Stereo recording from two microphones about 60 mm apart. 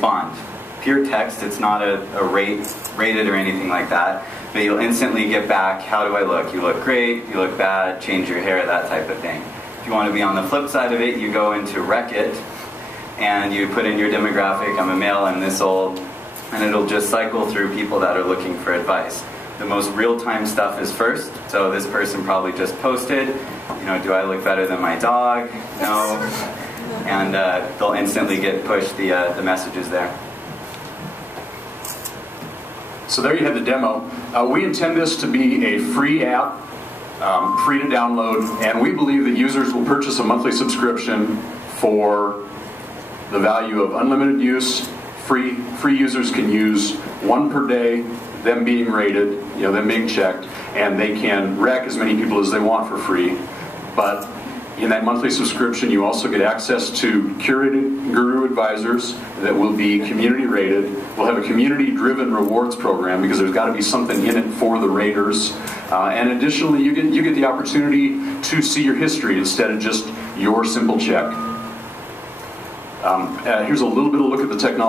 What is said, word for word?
respond. Pure text, it's not a, a rate, rated or anything like that, but you'll instantly get back, how do I look? You look great, you look bad, change your hair, that type of thing. If you want to be on the flip side of it, you go into Reckitt, and you put in your demographic, I'm a male, I'm this old, and it'll just cycle through people that are looking for advice. The most real-time stuff is first, so this person probably just posted, you know, do I look better than my dog? No. And uh, they'll instantly get pushed the, uh, the messages there. So there you have the demo. Uh, we intend this to be a free app, um, free to download, and we believe that users will purchase a monthly subscription for the value of unlimited use. Free, free users can use one per day, them being rated, you know, them being checked, and they can wreck as many people as they want for free. But in that monthly subscription, you also get access to curated guru advisors that will be community rated. We'll have a community-driven rewards program because there's got to be something in it for the raters. Uh, and additionally, you get you get the opportunity to see your history instead of just your simple check. Um, uh, here's a little bit of a look at the technology.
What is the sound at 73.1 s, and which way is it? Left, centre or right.
A man's voice, centre.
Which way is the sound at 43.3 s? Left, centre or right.
Centre.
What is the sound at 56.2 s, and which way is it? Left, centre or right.
A man's voice, centre.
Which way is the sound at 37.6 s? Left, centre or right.
Centre.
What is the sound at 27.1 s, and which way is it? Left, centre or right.
Speech, centre.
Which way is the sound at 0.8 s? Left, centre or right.
Centre.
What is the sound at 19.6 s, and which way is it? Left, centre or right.
Speech, centre.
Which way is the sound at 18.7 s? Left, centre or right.
Centre.